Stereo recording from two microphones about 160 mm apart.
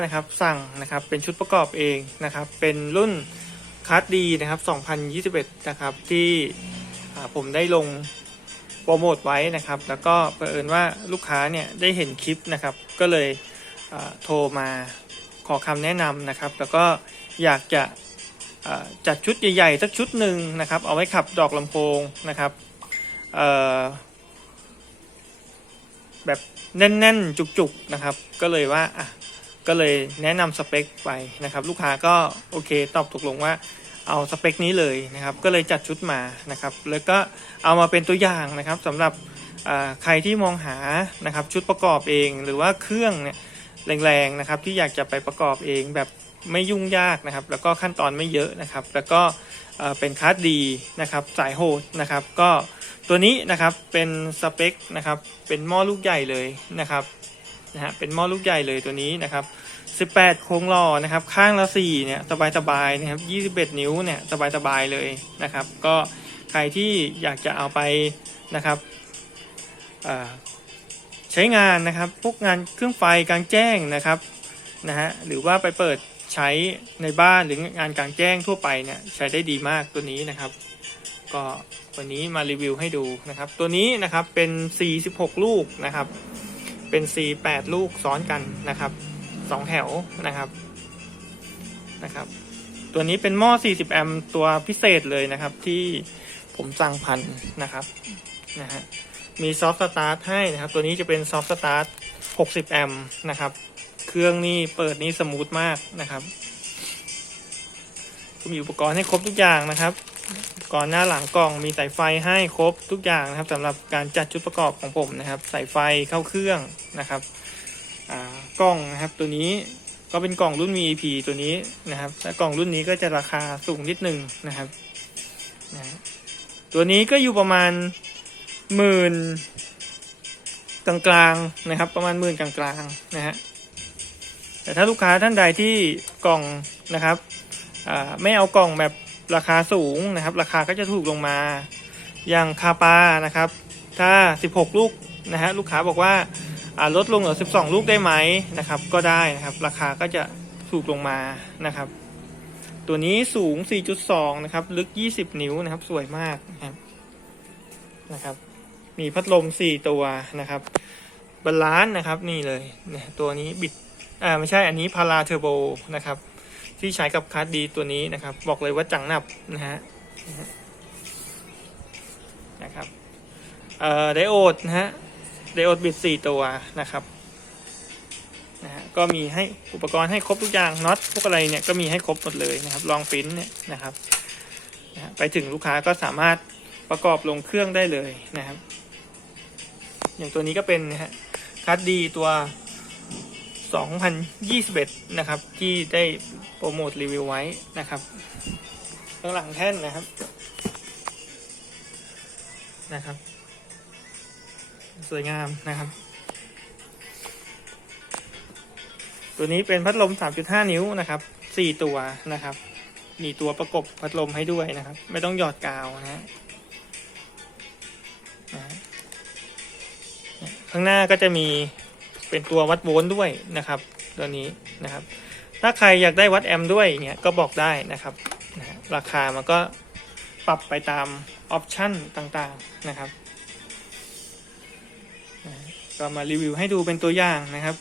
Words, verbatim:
นะครับสั่งนะครับเป็นชุดประกอบเองนะครับเป็นรุ่นคัสดีนะครับสองพันยี่สิบเอ็ดนะครับที่ผมได้ลงโปรโมทไว้นะครับแล้วก็เผอิญว่าลูกค้าเนี่ยได้เห็นคลิปนะครับก็เลยโทรมาขอคำแนะนำนะครับแล้วก็อยากจะจัดชุดใหญ่ๆสักชุดหนึ่งนะครับเอาไว้ขับดอกลำโพงนะครับแบบแน่นๆจุกๆนะครับก็เลยว่าอ่ะก็เลยแนะนำสเปคไปนะครับลูกค้าก็โอเคตอบตกลงว่าเอาสเปคนี้เลยนะครับก็เลยจัดชุดมานะครับแล้วก็เอามาเป็นตัวอย่างนะครับสำหรับใครที่มองหานะครับชุดประกอบเองหรือว่าเครื่องเนี่ยแรงๆนะครับที่อยากจะไปประกอบเองแบบไม่ยุ่งยากนะครับแล้วก็ขั้นตอนไม่เยอะนะครับแล้วก็เป็นคัสดีนะครับสายโหดนะครับก็ตัวนี้นะครับเป็นสเปคนะครับเป็นหม้อลูกใหญ่เลยนะครับนะฮะเป็นหม้อลูกใหญ่เลยตัวนี้นะครับสิบแปดโค้งล้อนะครับข้างละสี่เนี่ยสบายๆนะครับยี่สิบเอ็ดนิ้วเนี่ยสบายๆเลยนะครับก็ใครที่อยากจะเอาไปนะครับใช้งานนะครับพวกงานเครื่องไฟกลางแจ้งนะครับนะฮะหรือว่าไปเปิดใช้ในบ้านหรืองานกลางแจ้งทั่วไปเนี่ยใช้ได้ดีมากตัวนี้นะครับก็วันนี้มารีวิวให้ดูนะครับตัวนี้นะครับเป็นสี่สิบหกลูกนะครับเป็นสี่แปดลูกซ้อนกันนะครับสองแถวนะครับนะครับตัวนี้เป็นหม้อสี่สิบแอมป์ตัวพิเศษเลยนะครับที่ผมสั่งพันนะครับนะฮะมีซอฟต์สตาร์ทให้นะครับตัวนี้จะเป็นซอฟต์สตาร์ทหกสิบแอมป์นะครับเครื่องนี้เปิดนี้สมูทมากนะครับมีอุปกรณ์ให้ครบทุกอย่างนะครับก่อนหน้าหลังกล่องมีสายไฟให้ครบทุกอย่างนะครับสำหรับการจัดชุดประกอบของผมนะครับสายไฟเข้าเครื่องนะครับกล้องนะครับตัวนี้ก็เป็นกล่องรุ่น วี ไอ พี ตัวนี้นะครับและกล่องรุ่นนี้ก็จะราคาสูงนิดนึงนะครับนะตัวนี้ก็อยู่ประมาณหมื่นกลางๆนะครับประมาณหมื่นกลางๆนะฮะแต่ถ้าลูกค้าท่านใดที่กล่องนะครับไม่เอากล่องแบบราคาสูงนะครับราคาก็จะถูกลงมาอย่างคาปานะครับถ้าสิบหกลูกนะฮะลูกค้าบอกว่าลดลงเหลือสิบสองลูกได้ไหมนะครับก็ได้นะครับราคาก็จะถูกลงมานะครับตัวนี้สูง สี่จุดสอง นะครับลึกยี่สิบนิ้วนะครับสวยมากนะครับนะครับมีพัดลมสี่ตัวนะครับบาลานซ์นะครับนี่เลยเนี่ยตัวนี้บิดอ่าไม่ใช่อันนี้พาราเทอร์โบนะครับที่ใช้กับคัสดีตัวนี้นะครับบอกเลยว่าจังหนับนะฮะนะครับเอ่อไดโอดนะฮะไดโอดบิดสี่ตัวนะครับนะฮะก็มีให้อุปกรณ์ให้ครบทุกอย่างน็อตพวกอะไรเนี่ยก็มีให้ครบหมดเลยนะครับลองปริ้นเนี่ยนะครับนะไปถึงลูกค้าก็สามารถประกอบลงเครื่องได้เลยนะครับอย่างตัวนี้ก็เป็นนะฮะคัสดีตัวสองพันยี่สิบเอ็ดนะครับที่ได้โปรโมทรีวิวไว้นะครับข้างหลังแท่นนะครับนะครับสวยงามนะครับตัวนี้เป็นพัดลม สามจุดห้า นิ้วนะครับสี่ตัวนะครับมีตัวประกบพัดลมให้ด้วยนะครับไม่ต้องหยอดกาวนะฮะข้างหน้าก็จะมีเป็นตัววัดโวลต์ด้วยนะครับตัวนี้นะครับถ้าใครอยากได้วัดแอมป์ด้วยเนี่ยก็บอกได้นะครับนะราคามันก็ปรับไปตามออปชั่นต่างๆนะครับก็มารีวิวให้ดูเป็นตัวอย่างนะครับ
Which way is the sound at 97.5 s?
10° right (ahead or behind).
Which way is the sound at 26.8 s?
5° right (ahead or behind).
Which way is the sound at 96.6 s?
25° right (ahead or behind).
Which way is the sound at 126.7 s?
5° right (ahead or behind).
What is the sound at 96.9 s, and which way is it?
Speech, 40° right (ahead or behind).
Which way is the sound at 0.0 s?
5° right (ahead or behind).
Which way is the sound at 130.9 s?
10° right (ahead or behind).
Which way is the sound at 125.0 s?
75° right (ahead or behind).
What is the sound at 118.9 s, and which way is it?
Speech, centre (ahead or behind).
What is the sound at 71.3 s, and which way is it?
Speech, centre (ahead or behind).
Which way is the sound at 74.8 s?
10° right (ahead or behind).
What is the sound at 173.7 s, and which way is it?
A man's voice, centre (ahead or behind).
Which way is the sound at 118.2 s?
10° right (ahead or behind).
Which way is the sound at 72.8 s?
Centre (ahead or behind).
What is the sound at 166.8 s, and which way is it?
A man's voice, centre (ahead or behind).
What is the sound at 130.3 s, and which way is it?
Music, 85° right.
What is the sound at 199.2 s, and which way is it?
Speech, centre (ahead or behind).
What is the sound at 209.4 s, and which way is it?
Speech, 15° right (ahead or behind).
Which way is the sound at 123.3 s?
Centre (ahead or behind).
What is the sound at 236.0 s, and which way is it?
Speech, centre (ahead or behind).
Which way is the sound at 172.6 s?
Centre (ahead or behind).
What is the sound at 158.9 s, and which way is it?
Speech, 5° right (ahead or behind).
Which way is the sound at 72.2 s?
10° right (ahead or behind).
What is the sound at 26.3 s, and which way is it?
Speech, 15° right (ahead or behind).